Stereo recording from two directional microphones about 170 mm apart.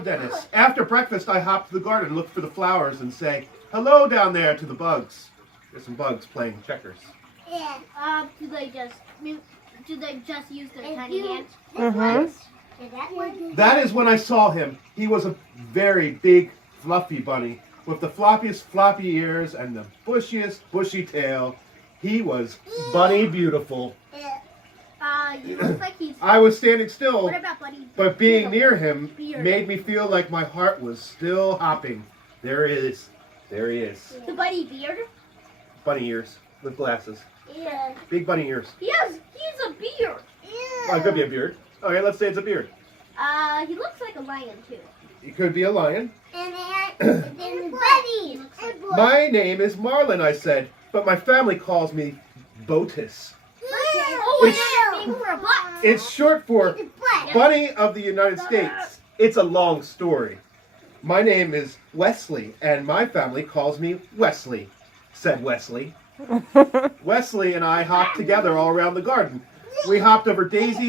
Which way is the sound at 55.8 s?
30° left (ahead or behind).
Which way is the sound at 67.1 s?
20° left (ahead or behind).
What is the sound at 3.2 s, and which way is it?
A man's voice, 25° left (ahead or behind).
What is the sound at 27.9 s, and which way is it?
Speech, 25° left (ahead or behind).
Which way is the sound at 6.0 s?
25° left (ahead or behind).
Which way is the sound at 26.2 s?
30° left (ahead or behind).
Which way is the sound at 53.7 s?
20° right (ahead or behind).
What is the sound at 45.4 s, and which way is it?
Speech, 25° left (ahead or behind).